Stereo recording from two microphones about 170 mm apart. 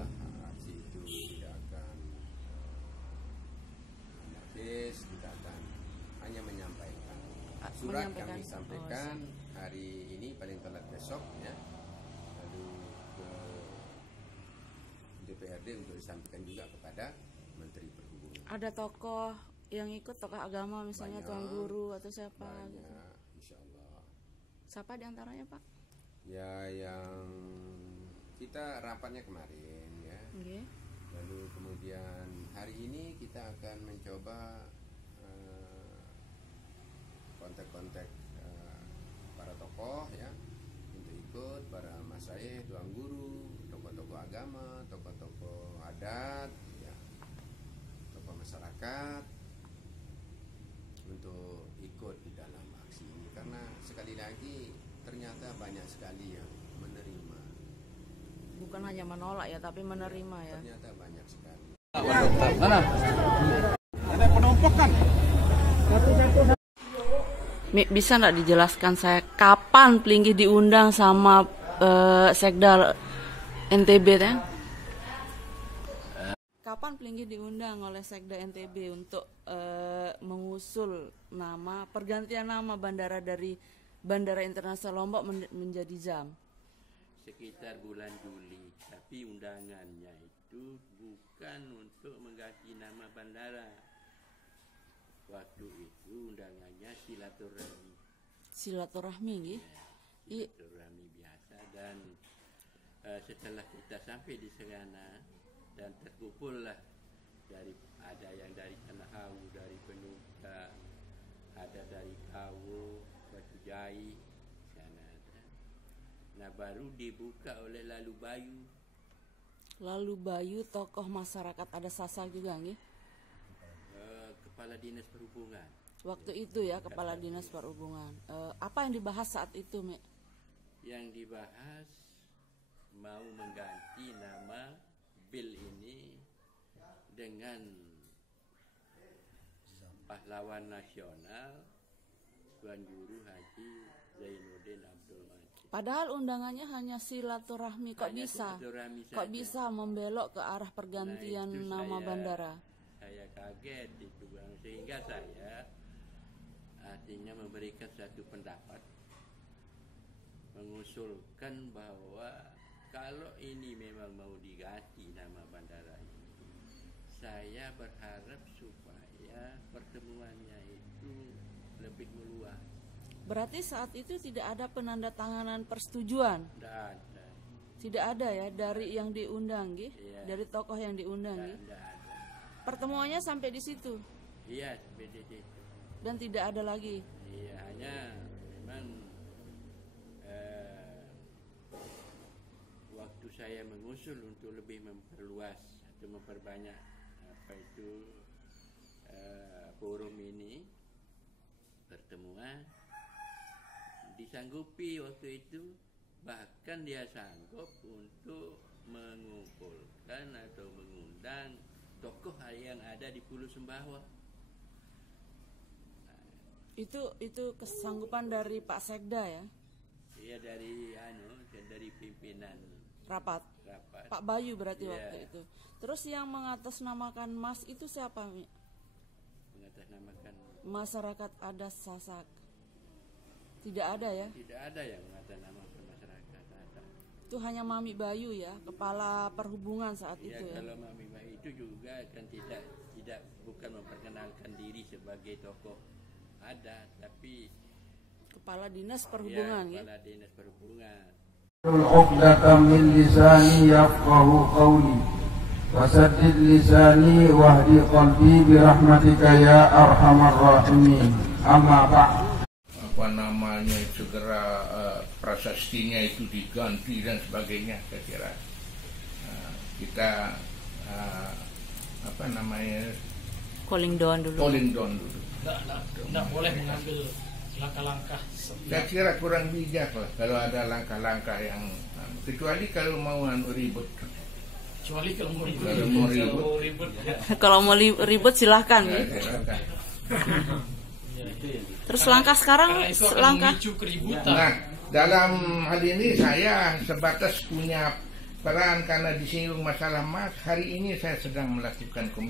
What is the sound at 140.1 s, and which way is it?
A man's voice, 5° right (ahead or behind).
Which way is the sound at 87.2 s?
5° right (ahead or behind).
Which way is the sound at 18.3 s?
5° right (ahead or behind).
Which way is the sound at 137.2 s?
Centre (ahead or behind).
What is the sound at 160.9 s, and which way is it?
A man's voice, 5° right (ahead or behind).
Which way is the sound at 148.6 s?
Centre (ahead or behind).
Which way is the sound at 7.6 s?
Centre (ahead or behind).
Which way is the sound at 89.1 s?
5° right (ahead or behind).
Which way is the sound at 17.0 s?
5° left (ahead or behind).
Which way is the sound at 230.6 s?
35° right (ahead or behind).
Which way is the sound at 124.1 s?
5° right (ahead or behind).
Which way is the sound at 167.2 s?
5° right (ahead or behind).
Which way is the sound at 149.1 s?
25° right (ahead or behind).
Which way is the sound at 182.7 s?
40° right (ahead or behind).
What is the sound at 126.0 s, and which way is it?
Speech, 35° right (ahead or behind).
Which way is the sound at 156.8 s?
5° right (ahead or behind).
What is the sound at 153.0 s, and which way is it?
A man's voice, 5° right (ahead or behind).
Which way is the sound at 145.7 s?
30° right (ahead or behind).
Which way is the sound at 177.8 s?
35° right (ahead or behind).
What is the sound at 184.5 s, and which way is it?
A man's voice, 5° right (ahead or behind).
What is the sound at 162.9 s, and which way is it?
A man's voice, 5° right (ahead or behind).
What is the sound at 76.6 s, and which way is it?
A woman's voice, 20° right (ahead or behind).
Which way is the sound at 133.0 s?
5° right (ahead or behind).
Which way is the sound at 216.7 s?
40° right (ahead or behind).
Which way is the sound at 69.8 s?
30° right (ahead or behind).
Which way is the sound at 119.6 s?
35° right (ahead or behind).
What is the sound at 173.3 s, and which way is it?
A woman's voice, 40° right (ahead or behind).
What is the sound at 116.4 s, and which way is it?
A man's voice, 5° right (ahead or behind).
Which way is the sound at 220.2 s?
5° right (ahead or behind).